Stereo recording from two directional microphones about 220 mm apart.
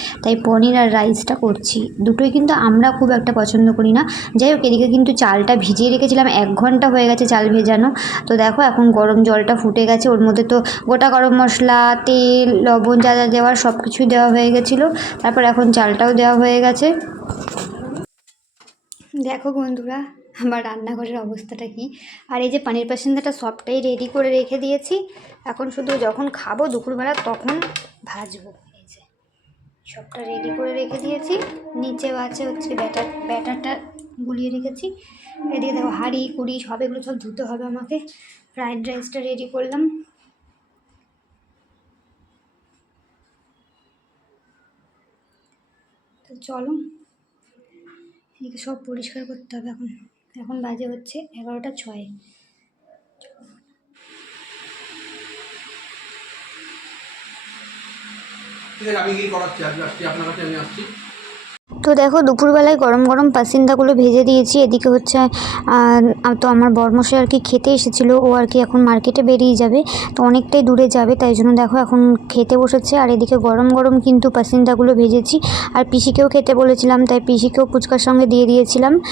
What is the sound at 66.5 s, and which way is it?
Speech, 5° right (ahead or behind).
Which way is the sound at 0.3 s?
15° right (ahead or behind).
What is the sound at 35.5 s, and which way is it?
A woman's voice, 10° right (ahead or behind).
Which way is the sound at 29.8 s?
5° right (ahead or behind).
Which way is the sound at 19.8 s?
5° left (ahead or behind).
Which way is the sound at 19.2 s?
5° left (ahead or behind).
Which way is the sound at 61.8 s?
20° right (ahead or behind).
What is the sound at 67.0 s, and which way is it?
Speech, 20° right (ahead or behind).